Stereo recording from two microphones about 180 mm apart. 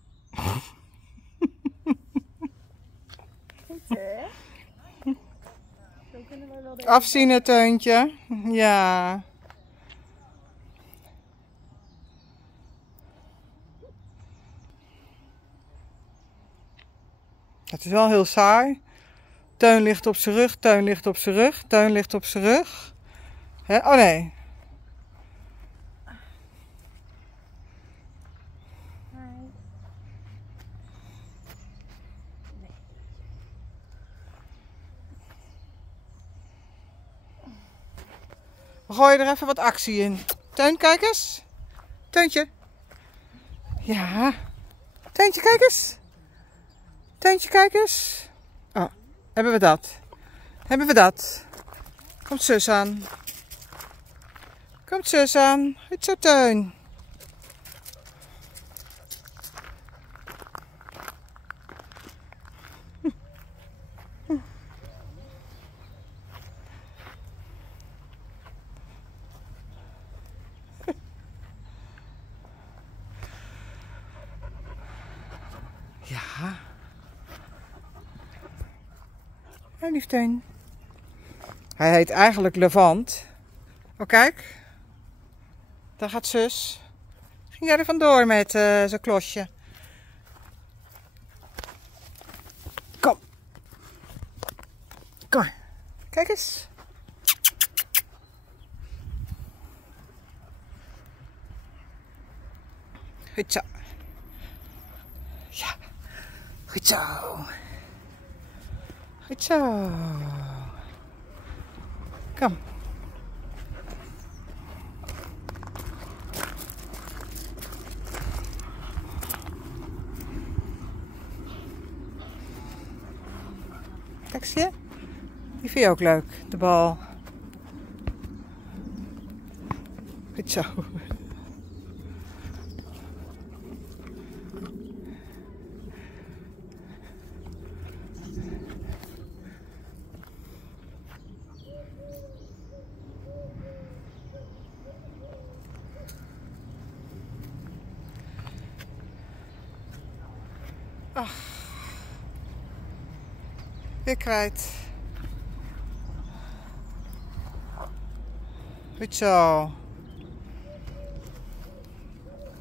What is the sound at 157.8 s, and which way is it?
Vehicle, 25° right (ahead or behind).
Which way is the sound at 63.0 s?
5° left (ahead or behind).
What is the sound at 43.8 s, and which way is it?
Speech, 10° right (ahead or behind).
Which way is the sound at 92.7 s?
10° right (ahead or behind).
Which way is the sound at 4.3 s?
5° left (ahead or behind).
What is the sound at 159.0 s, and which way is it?
Speech, centre (ahead or behind).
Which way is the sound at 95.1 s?
25° right (ahead or behind).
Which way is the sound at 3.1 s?
20° right (ahead or behind).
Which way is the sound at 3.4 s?
10° right (ahead or behind).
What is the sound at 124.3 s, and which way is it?
Speech, 15° right (ahead or behind).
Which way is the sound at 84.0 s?
5° left (ahead or behind).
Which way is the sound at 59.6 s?
5° right (ahead or behind).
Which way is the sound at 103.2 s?
5° right (ahead or behind).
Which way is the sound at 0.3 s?
5° left (ahead or behind).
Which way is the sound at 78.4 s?
20° right (ahead or behind).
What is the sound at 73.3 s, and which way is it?
Vehicle, centre (ahead or behind).